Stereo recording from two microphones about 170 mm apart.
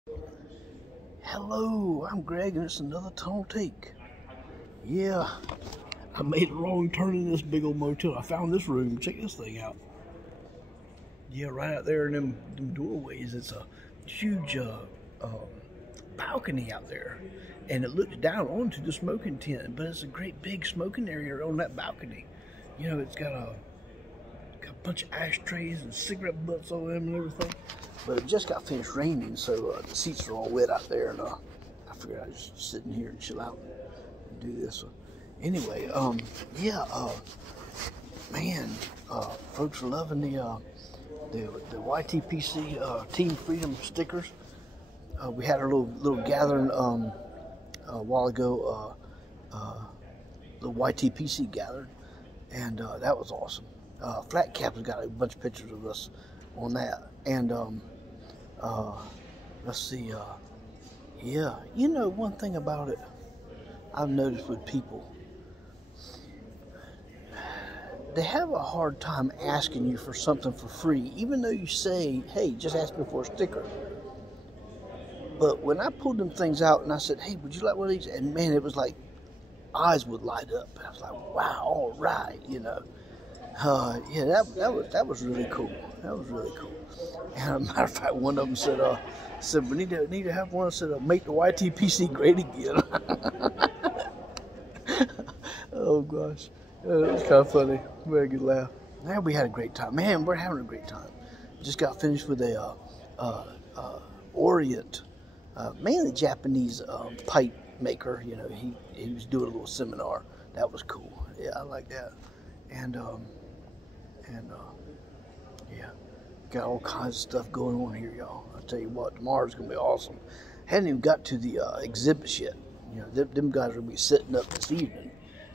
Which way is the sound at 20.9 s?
10° right (ahead or behind).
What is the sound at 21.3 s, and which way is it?
Speech, 5° right (ahead or behind).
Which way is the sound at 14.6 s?
15° right (ahead or behind).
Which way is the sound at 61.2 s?
5° right (ahead or behind).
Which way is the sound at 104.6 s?
Centre (ahead or behind).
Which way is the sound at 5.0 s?
20° right (ahead or behind).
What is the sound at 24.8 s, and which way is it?
Speech, 15° right (ahead or behind).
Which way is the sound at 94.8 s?
5° right (ahead or behind).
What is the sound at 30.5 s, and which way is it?
Speech, 5° right (ahead or behind).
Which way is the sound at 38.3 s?
Centre (ahead or behind).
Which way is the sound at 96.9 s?
5° right (ahead or behind).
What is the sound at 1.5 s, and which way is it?
Speech, centre (ahead or behind).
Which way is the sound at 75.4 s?
Centre (ahead or behind).